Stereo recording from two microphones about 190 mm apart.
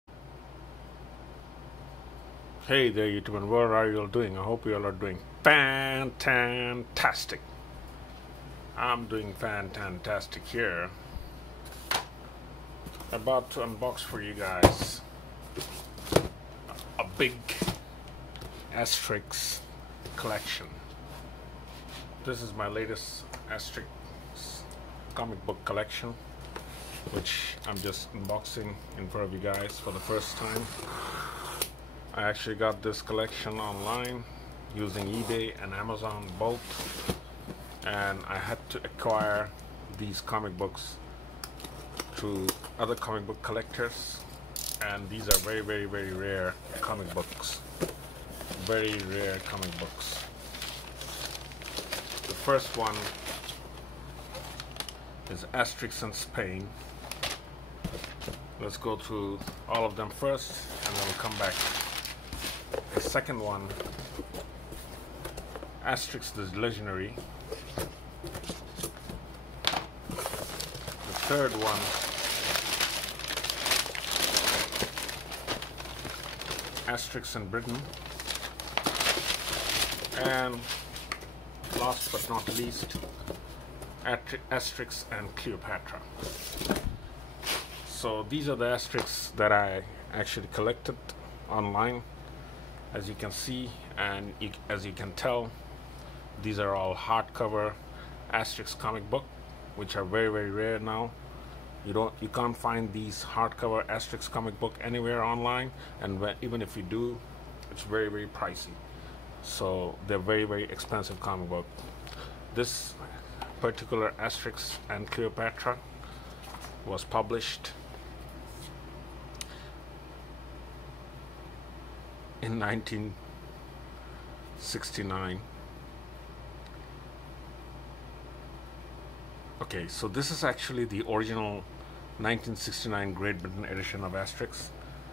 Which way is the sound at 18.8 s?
35° left (ahead or behind).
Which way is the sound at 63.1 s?
15° left (ahead or behind).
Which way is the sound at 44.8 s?
Centre (ahead or behind).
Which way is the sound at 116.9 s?
5° left (ahead or behind).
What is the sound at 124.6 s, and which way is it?
Speech, centre (ahead or behind).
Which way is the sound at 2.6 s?
5° left (ahead or behind).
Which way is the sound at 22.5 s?
5° left (ahead or behind).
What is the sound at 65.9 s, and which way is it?
Speech, 5° left (ahead or behind).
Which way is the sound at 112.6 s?
10° left (ahead or behind).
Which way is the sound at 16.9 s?
Centre (ahead or behind).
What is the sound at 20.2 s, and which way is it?
Speech, centre (ahead or behind).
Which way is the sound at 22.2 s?
10° left (ahead or behind).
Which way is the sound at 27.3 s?
35° left (ahead or behind).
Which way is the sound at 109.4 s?
20° left (ahead or behind).